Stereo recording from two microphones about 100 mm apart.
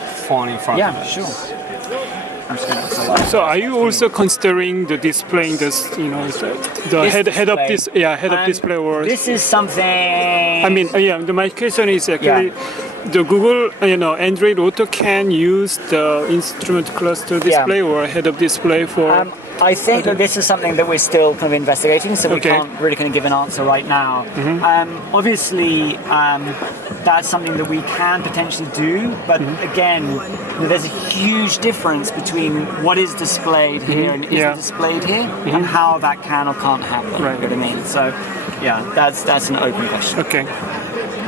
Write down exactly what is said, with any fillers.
phone in front yeah, of us. Yeah, sure. So, are you also considering the display, this, you know, the, the head head up this, yeah, head up display, or this is something? I mean, uh, yeah. The, my question is actually, yeah. the Google, you know, Android Auto can use the instrument cluster display yeah. or head up display for. Um, I think that this is something that we're still kind of investigating, so we okay. can't really kind of give an answer right now. Mm-hmm. Um, obviously, um, that's something that we can potentially do, but mm-hmm. again, you know, there's a huge difference between what is displayed here mm-hmm. and isn't yeah. displayed here, mm-hmm. and how that can or can't happen. Right. You know what I mean? So, yeah, that's that's an open question. Okay.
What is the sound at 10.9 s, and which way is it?
A man's voice, 25° right (ahead or behind).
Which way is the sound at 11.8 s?
5° left (ahead or behind).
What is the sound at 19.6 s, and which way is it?
Speech, 25° left (ahead or behind).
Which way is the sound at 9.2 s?
20° left (ahead or behind).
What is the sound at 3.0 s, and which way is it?
Speech, 15° right (ahead or behind).